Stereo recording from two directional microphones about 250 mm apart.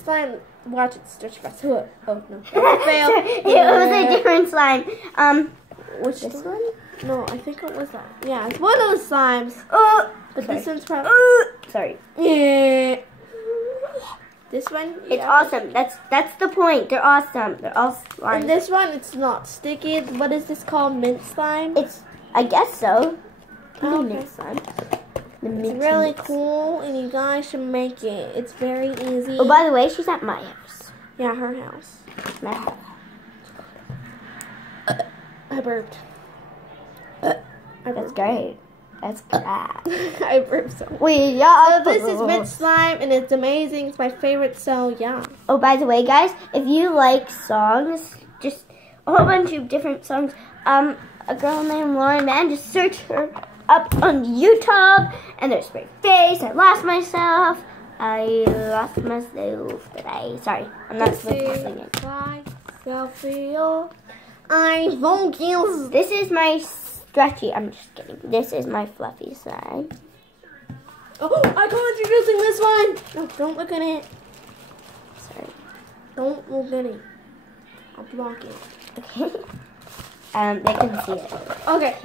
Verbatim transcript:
Slime, watch it stretch fast. Oh, oh no. Fail. It was a different slime. Um, Which this one? No, I think it was that. Yeah, it's one of the slimes. Uh, but sorry. This one's probably... Uh, sorry. Yeah. This one? It's yeah. awesome. That's that's the point. They're awesome. They're all slime. And this one, it's not sticky. What is this called? Mint slime? It's, I guess so. Oh, okay. Mint slime. The it's really mix. cool, and you guys should make it. It's very easy. Oh, by the way, she's at my house. Yeah, her house. My house. Uh, I burped. Uh, I burped. That's great. That's great. I burped so. Wait, yeah. So this is mint slime, and it's amazing. It's my favorite. So yeah. Oh, by the way, guys, if you like songs, just a whole bunch of different songs. Um, a girl named Lauren Mann. Just search her up on YouTube, and there's my face. I lost myself. I lost myself today. Sorry, I'm not supposed to sing it. I won't kill. This is my stretchy. I'm just kidding. This is my fluffy slime. Oh, I caught you using this one. No, don't look at it. Sorry. Don't look at it. I'll block it. Okay. Um, they can see it. Okay.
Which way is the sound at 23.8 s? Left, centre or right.
Centre.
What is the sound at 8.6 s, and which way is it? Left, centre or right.
Speech, centre.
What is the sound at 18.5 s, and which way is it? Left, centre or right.
A woman's voice, right.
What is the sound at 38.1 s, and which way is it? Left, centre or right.
A woman's voice, centre.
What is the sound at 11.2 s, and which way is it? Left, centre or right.
A woman's voice, centre.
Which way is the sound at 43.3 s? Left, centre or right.
Right.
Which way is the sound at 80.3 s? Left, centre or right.
Centre.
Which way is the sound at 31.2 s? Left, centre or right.
Centre.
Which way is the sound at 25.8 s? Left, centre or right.
Right.